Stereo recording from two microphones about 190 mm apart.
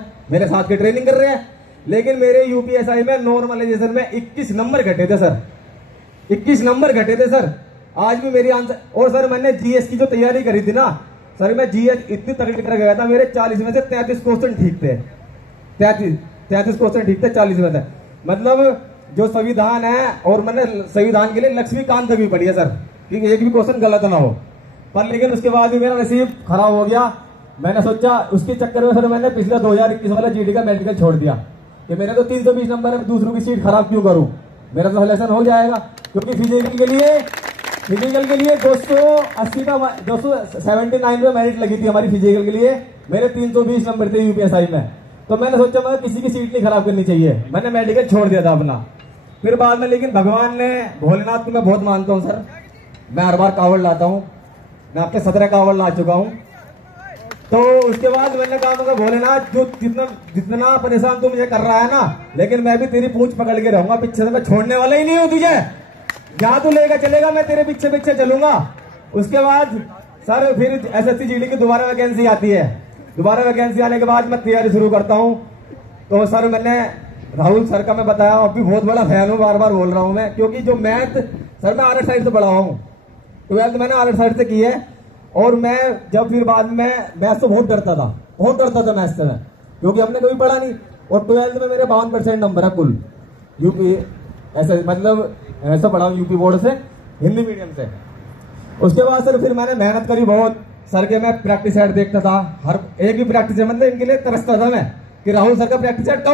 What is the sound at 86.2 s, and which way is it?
A man's voice, 40° right (ahead or behind).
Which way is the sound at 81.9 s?
65° right (ahead or behind).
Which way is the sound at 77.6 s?
45° right (ahead or behind).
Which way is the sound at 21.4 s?
65° right (ahead or behind).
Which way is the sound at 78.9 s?
60° right (ahead or behind).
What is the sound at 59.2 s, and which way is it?
A man's voice, 65° right (ahead or behind).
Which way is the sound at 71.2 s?
60° right (ahead or behind).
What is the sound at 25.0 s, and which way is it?
A man's voice, 40° right (ahead or behind).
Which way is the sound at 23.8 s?
55° right (ahead or behind).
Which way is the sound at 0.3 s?
65° right (ahead or behind).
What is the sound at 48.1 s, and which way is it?
A man's voice, 45° right (ahead or behind).